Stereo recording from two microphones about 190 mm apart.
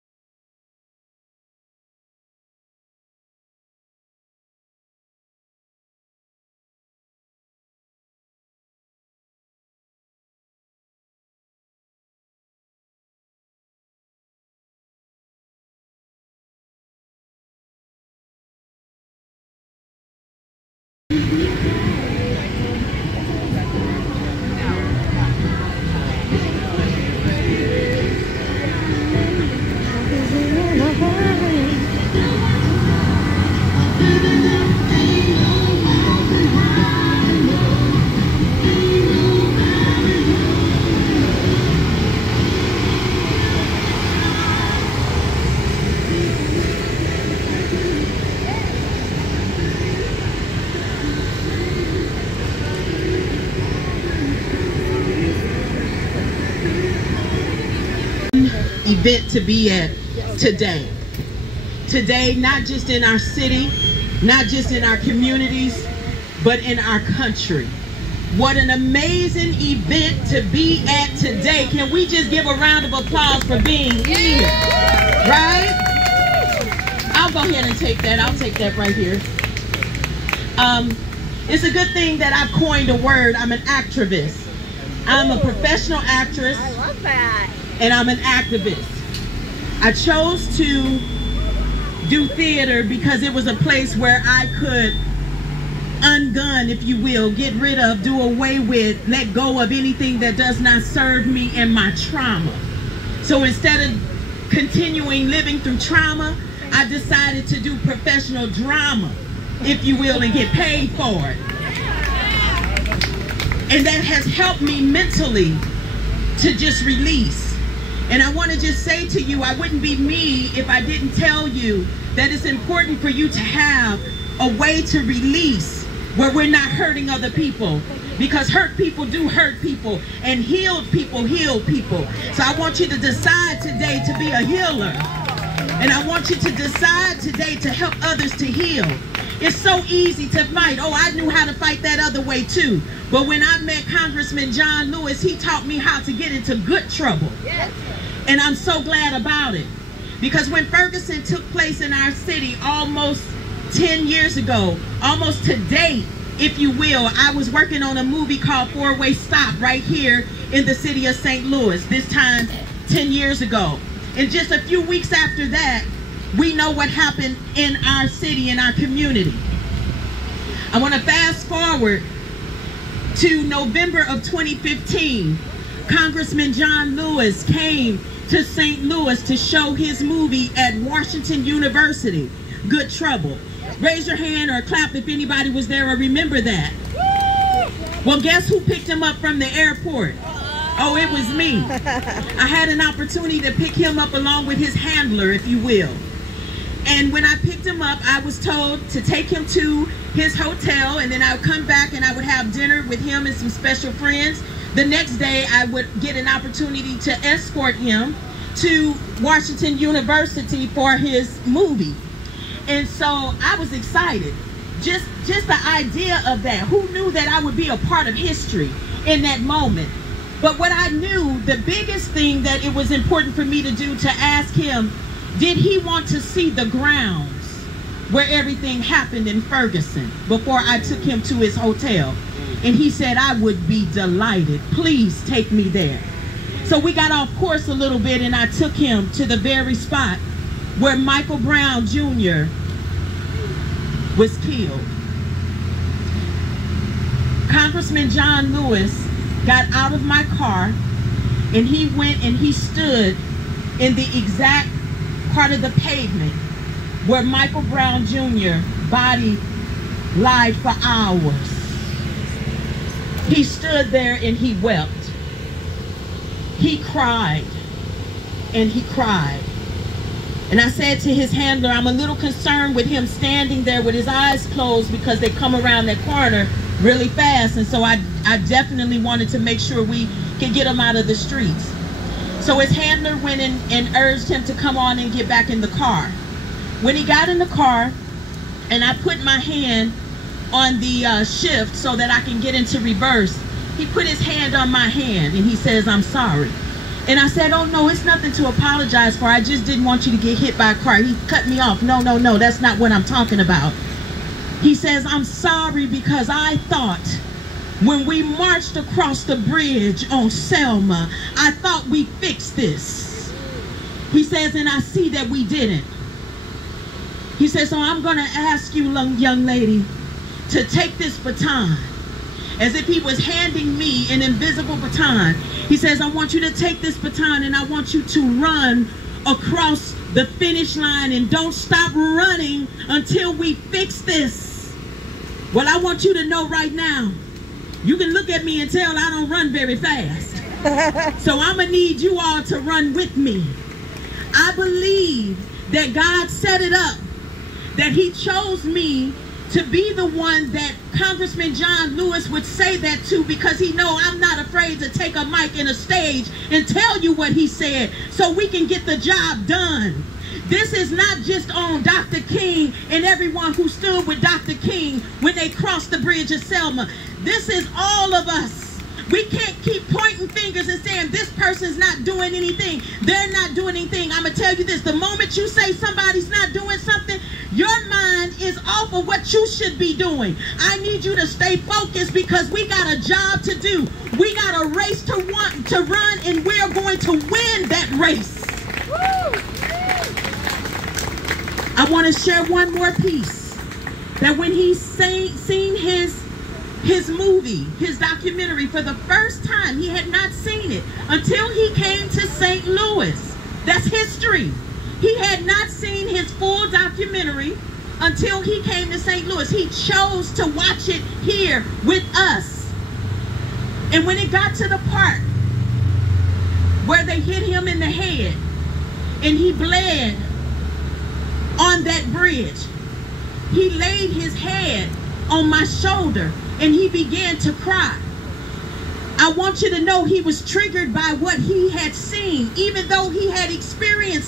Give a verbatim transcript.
Event to be at today. Today, not just in our city, not just in our communities, but in our country. What an amazing event to be at today. Can we just give a round of applause for being here? Right? I'll go ahead and take that. I'll take that right here. Um, it's a good thing that I've coined a word. I'm an activist. I'm a professional actress. I love that. And I'm an activist. I chose to do theater because it was a place where I could ungun, if you will, get rid of, do away with, let go of anything that does not serve me and my trauma. So instead of continuing living through trauma, I decided to do professional drama, if you will, and get paid for it. And that has helped me mentally to just release. And I want to just say to you, I wouldn't be me if I didn't tell you that it's important for you to have a way to release where we're not hurting other people. Because hurt people do hurt people, and healed people heal people. So I want you to decide today to be a healer. And I want you to decide today to help others to heal. It's so easy to fight. Oh, I knew how to fight that other way too. But when I met Congressman John Lewis, he taught me how to get into good trouble. Yes. And I'm so glad about it. Because when Ferguson took place in our city almost ten years ago, almost to date, if you will, I was working on a movie called Four-Way Stop right here in the city of Saint Louis, this time ten years ago. And just a few weeks after that, we know what happened in our city, in our community. I want to fast forward to November of twenty fifteen. Congressman John Lewis came to Saint Louis to show his movie at Washington University, Good Trouble. Raise your hand or clap if anybody was there or remember that. Well, guess who picked him up from the airport? Oh, it was me. I had an opportunity to pick him up along with his handler, if you will. And when I picked him up, I was told to take him to his hotel, and then I would come back and I would have dinner with him and some special friends. The next day, I would get an opportunity to escort him to Washington University for his movie. And so I was excited. Just, just the idea of that. Who knew that I would be a part of history in that moment? But what I knew, the biggest thing that it was important for me to do, to ask him, did he want to see the grounds where everything happened in Ferguson before I took him to his hotel? And he said, I would be delighted. Please take me there. So we got off course a little bit, and I took him to the very spot where Michael Brown Junior was killed. Congressman John Lewis got out of my car, and he went and he stood in the exact part of the pavement where Michael Brown Junior body lied for hours. He stood there and he wept. He cried and he cried. And I said to his handler, I'm a little concerned with him standing there with his eyes closed because they come around that corner really fast. And so I, I definitely wanted to make sure we could get him out of the streets. So his handler went in and urged him to come on and get back in the car. When he got in the car, and I put my hand on the uh, shift so that I can get into reverse, he put his hand on my hand and he says, I'm sorry. And I said, oh no, it's nothing to apologize for. I just didn't want you to get hit by a car. He cut me off. No, no, no, that's not what I'm talking about. He says, I'm sorry because I thought when we marched across the bridge on Selma, I thought we fixed this. He says, and I see that we didn't. He says, so I'm going to ask you, young lady, to take this baton, as if he was handing me an invisible baton. He says, I want you to take this baton and I want you to run across the finish line and don't stop running until we fix this. Well, I want you to know right now, you can look at me and tell I don't run very fast. So I'm going to need you all to run with me. I believe that God set it up, that he chose me to be the one that Congressman John Lewis would say that to, because he know I'm not afraid to take a mic in a stage and tell you what he said so we can get the job done. This is not just on Doctor King and everyone who stood with Doctor King when they crossed the bridge of Selma. This is all of us. We can't keep pointing fingers and saying this person's not doing anything. They're not doing anything. I'm going to tell you this. The moment you say somebody's not doing something, your mind is off of what you should be doing. I need you to stay focused because we got a job to do. We got a race to want to run, and we're going to win that race. Woo! I want to share one more piece. That when he's seen his his movie, his documentary for the first time, he had not seen it until he came to Saint Louis. That's history. He had not seen his full documentary until he came to Saint Louis. He chose to watch it here with us. And when it got to the part where they hit him in the head and he bled on that bridge, he laid his head on my shoulder and he began to cry. I want you to know he was triggered by what he had seen, even though he had experienced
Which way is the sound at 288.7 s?
Centre (ahead or behind).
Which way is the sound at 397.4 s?
Centre (ahead or behind).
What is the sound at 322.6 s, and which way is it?
Speech, centre (ahead or behind).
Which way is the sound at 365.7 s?
Centre (ahead or behind).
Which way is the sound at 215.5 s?
5° left (ahead or behind).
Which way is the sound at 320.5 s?
Centre (ahead or behind).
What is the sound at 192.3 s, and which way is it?
A man's voice, 15° right (ahead or behind).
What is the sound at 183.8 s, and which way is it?
A man's voice, 10° right (ahead or behind).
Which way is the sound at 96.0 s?
5° right (ahead or behind).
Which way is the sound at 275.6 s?
Centre (ahead or behind).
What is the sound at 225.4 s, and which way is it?
A woman's voice, 5° left (ahead or behind).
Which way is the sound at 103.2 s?
5° right (ahead or behind).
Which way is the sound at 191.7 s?
5° left (ahead or behind).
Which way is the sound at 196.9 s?
10° right (ahead or behind).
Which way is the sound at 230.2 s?
5° left (ahead or behind).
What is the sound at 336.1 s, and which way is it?
A woman's voice, 10° right (ahead or behind).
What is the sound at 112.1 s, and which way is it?
Run, 35° left (ahead or behind).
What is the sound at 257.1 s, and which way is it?
Speech, 10° right (ahead or behind).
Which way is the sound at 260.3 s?
10° right (ahead or behind).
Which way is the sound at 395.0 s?
5° right (ahead or behind).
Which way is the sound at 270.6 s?
Centre (ahead or behind).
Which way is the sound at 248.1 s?
10° right (ahead or behind).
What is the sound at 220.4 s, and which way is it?
A woman's voice, 5° left (ahead or behind).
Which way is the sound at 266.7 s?
Centre (ahead or behind).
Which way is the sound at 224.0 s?
5° left (ahead or behind).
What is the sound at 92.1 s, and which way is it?
Speech, 5° right (ahead or behind).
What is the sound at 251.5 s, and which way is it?
Speech, 10° right (ahead or behind).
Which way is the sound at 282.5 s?
Centre (ahead or behind).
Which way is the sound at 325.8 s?
5° right (ahead or behind).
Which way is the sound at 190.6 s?
35° right (ahead or behind).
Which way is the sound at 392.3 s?
5° right (ahead or behind).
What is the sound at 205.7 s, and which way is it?
A woman's voice, centre (ahead or behind).